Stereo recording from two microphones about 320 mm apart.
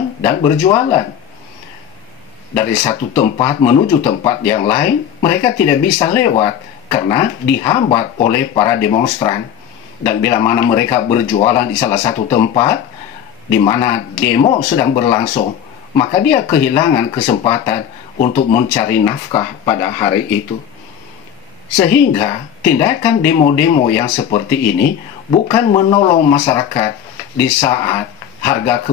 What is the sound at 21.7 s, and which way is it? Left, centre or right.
Speech, left.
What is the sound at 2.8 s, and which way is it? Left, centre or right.
Speech, centre.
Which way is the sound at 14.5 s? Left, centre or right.
Centre.